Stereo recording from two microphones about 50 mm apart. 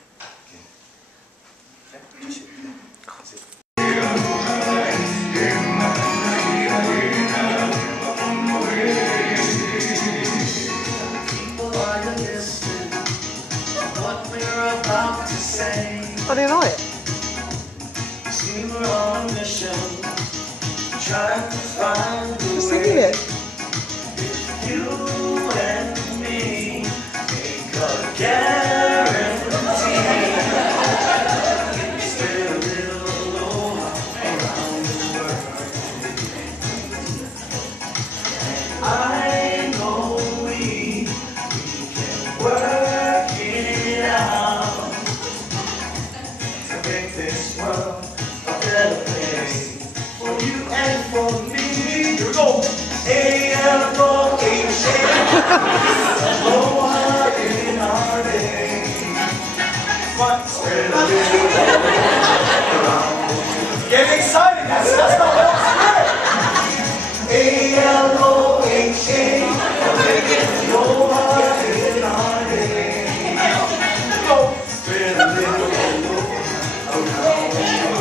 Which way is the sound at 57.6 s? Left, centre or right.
Centre.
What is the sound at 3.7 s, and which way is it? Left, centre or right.
Music, centre.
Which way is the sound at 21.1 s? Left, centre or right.
Centre.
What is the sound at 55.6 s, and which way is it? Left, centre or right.
Music, centre.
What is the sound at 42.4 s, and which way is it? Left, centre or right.
Music, left.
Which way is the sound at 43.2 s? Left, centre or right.
Left.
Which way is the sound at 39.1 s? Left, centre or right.
Left.